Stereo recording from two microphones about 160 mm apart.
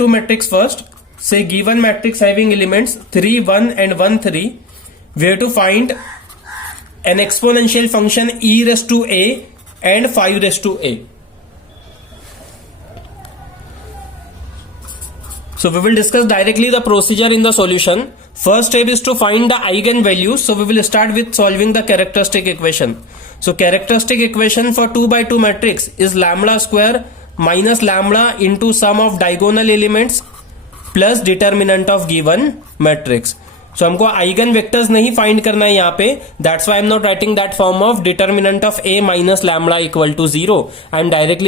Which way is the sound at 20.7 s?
55° left (ahead or behind).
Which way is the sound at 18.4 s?
50° left (ahead or behind).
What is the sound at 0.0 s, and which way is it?
Speech, 65° left (ahead or behind).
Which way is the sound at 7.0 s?
60° left (ahead or behind).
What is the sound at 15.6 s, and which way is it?
A man's voice, 60° left (ahead or behind).